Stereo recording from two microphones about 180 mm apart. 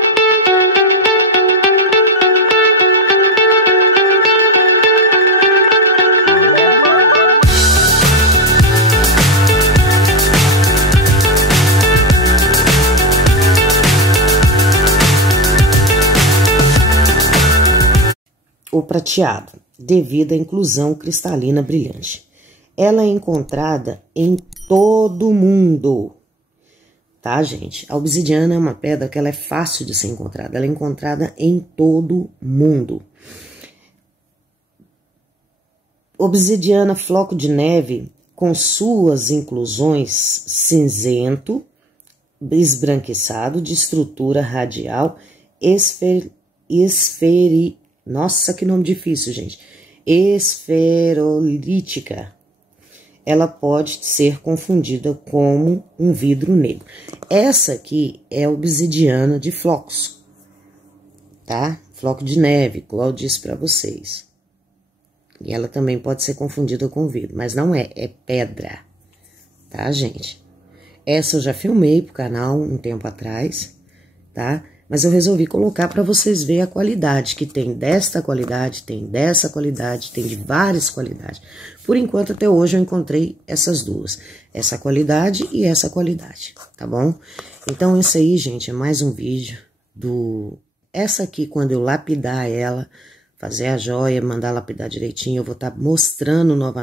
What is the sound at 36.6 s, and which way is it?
Speech, 10° right (ahead or behind).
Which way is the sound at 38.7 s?
10° right (ahead or behind).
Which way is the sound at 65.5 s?
5° right (ahead or behind).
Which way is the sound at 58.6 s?
5° right (ahead or behind).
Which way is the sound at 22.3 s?
10° right (ahead or behind).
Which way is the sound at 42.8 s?
10° right (ahead or behind).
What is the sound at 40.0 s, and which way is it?
Speech, 90° right.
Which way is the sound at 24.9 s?
5° right (ahead or behind).